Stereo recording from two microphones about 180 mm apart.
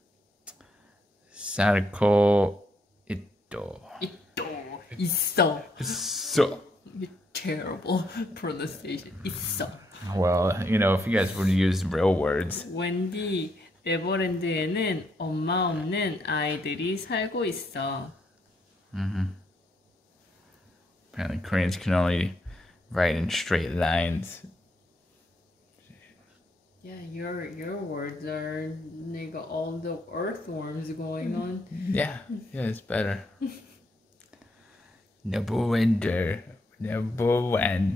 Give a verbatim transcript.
Sarko Ito. Ito. Isso. Isso. Terrible pronunciation. Isso. Well, you know, if you guys would use real words. 웬디, 네버랜드에는 엄마 없는 아이들이 살고 있어. Mm-hmm. Apparently Koreans can only write in straight lines. Yeah, your your words are like all the earthworms going on. Yeah, yeah, it's better. Neverwender, neverwend.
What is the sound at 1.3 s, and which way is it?
Speech, 5° right (ahead or behind).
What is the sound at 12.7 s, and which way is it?
Speech, 70° left (ahead or behind).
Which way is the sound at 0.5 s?
5° right (ahead or behind).